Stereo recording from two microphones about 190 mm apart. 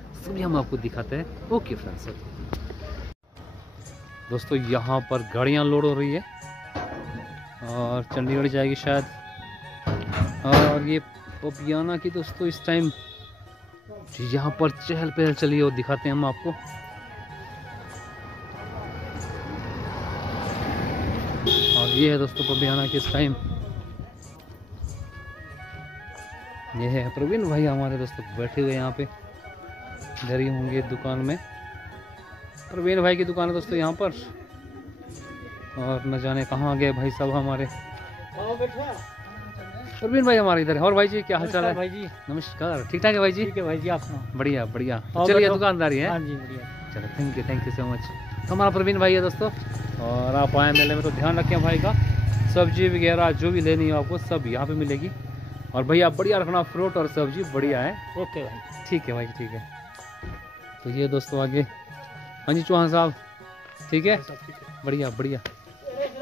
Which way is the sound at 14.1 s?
5° left (ahead or behind).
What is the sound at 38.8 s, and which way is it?
Speech, 25° left (ahead or behind).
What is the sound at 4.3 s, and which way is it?
Speech, centre (ahead or behind).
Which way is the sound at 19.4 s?
15° left (ahead or behind).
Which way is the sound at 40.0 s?
15° left (ahead or behind).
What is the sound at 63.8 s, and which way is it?
Speech, 30° left (ahead or behind).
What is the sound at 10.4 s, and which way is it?
Speech, 5° left (ahead or behind).